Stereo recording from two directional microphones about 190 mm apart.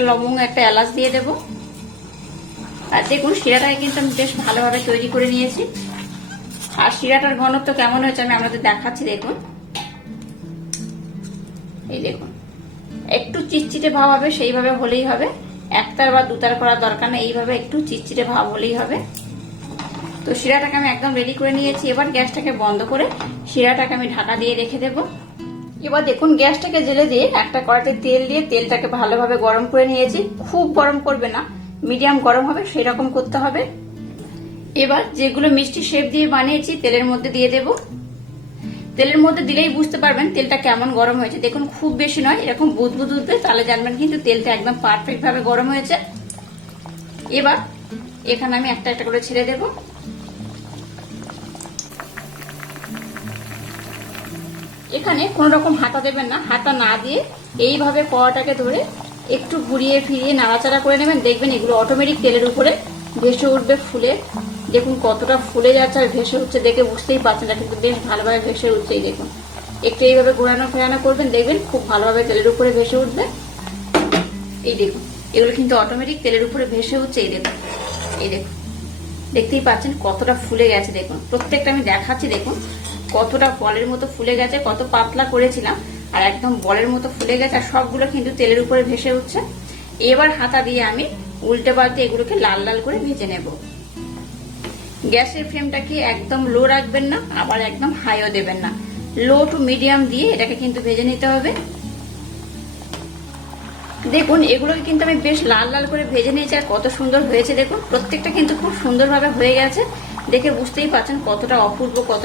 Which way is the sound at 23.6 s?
35° left (ahead or behind).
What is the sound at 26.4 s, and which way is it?
A woman's voice, 25° left (ahead or behind).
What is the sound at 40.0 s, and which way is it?
A woman's voice, 45° left (ahead or behind).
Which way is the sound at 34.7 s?
35° left (ahead or behind).